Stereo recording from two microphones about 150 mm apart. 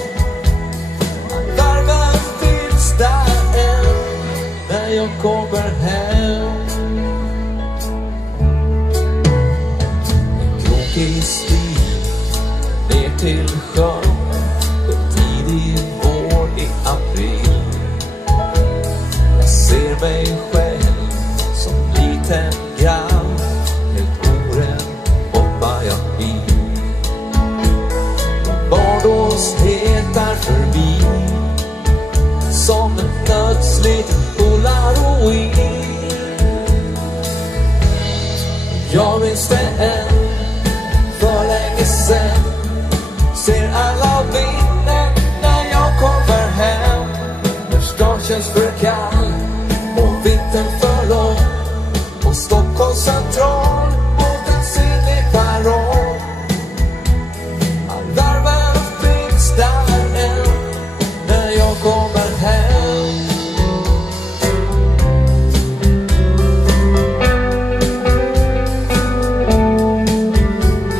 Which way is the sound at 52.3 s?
20° left (ahead or behind).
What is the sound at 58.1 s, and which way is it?
Music, 20° left (ahead or behind).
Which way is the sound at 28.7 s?
20° left (ahead or behind).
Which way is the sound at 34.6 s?
20° left (ahead or behind).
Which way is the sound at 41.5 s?
20° left (ahead or behind).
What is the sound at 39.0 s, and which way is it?
Music, 25° left (ahead or behind).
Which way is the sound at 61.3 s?
20° left (ahead or behind).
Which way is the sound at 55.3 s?
20° left (ahead or behind).